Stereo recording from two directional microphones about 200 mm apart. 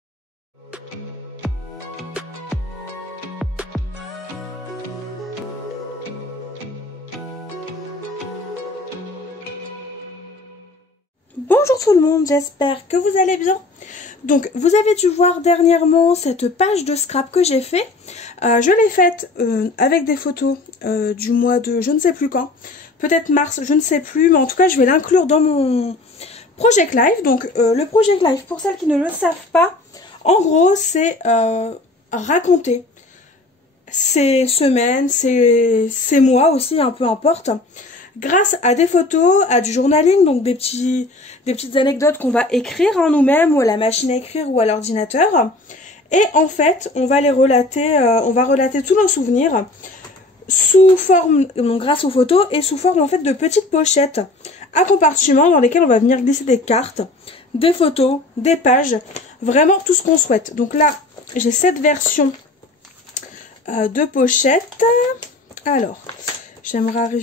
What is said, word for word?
Bonjour tout le monde, j'espère que vous allez bien. Donc vous avez dû voir dernièrement cette page de scrap que j'ai fait. Euh, je l'ai faite euh, avec des photos euh, du mois de je ne sais plus quand, peut-être mars, je ne sais plus, mais en tout cas je vais l'inclure dans mon Project Live. Donc euh, le Project Live, pour celles qui ne le savent pas, en gros c'est euh, raconter ces semaines, ces, ces mois aussi, hein, peu importe, grâce à des photos, à du journaling, donc des, petits, des petites anecdotes qu'on va écrire hein, nous-mêmes, ou à la machine à écrire, ou à l'ordinateur. Et en fait, on va les relater, euh, on va relater tous nos souvenirs sous forme, donc grâce aux photos, et sous forme en fait de petites pochettes à compartiments dans lesquelles on va venir glisser des cartes, des photos, des pages, vraiment tout ce qu'on souhaite. Donc là, j'ai cette version euh, de pochette. Alors, j'aimerais arriver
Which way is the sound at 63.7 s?
40° left (ahead or behind).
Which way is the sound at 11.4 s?
10° left (ahead or behind).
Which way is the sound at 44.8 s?
35° left (ahead or behind).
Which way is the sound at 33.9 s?
35° left (ahead or behind).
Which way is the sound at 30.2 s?
35° left (ahead or behind).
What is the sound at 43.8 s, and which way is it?
Speech, 35° left (ahead or behind).